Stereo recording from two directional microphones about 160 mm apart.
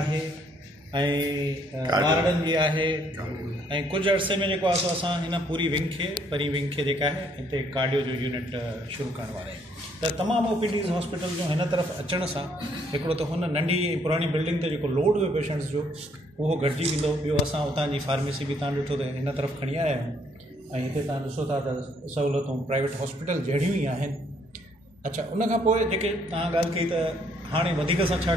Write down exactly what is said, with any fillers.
आहे ऐं ॿारनि जी आहे ऐं कुझु अरसे में जेको आहे असां हिन पूरी विंग खे परी विंग खे जेका आहे हिते कार्डियो जो यूनिट शुरू करण वारा आहियूं। त तमामु ओ पी डीज़ हॉस्पिटल जो हिन तरफ़ अचण सां हिकिड़ो त हुन नंढी पुराणी बिल्डिंग ते जेको लोड हुयो पेशेंट्स जो उहो घटिजी वेंदो। ॿियो असां उतां जी फार्मेसी बि तव्हां ॾिठो त हिन तरफ़ खणी आया आहियूं ऐं हिते तव्हां ॾिसो था त सहूलियतूं प्राइवेट हॉस्पिटल जहिड़ियूं ई आहिनि। अच्छा, उन खां पोइ जेके तव्हां ॻाल्हि कई त हाणे वधीक असां छा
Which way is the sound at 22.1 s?
45° right (ahead or behind).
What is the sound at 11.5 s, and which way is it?
A man's voice, 30° right (ahead or behind).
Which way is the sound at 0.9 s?
30° right (ahead or behind).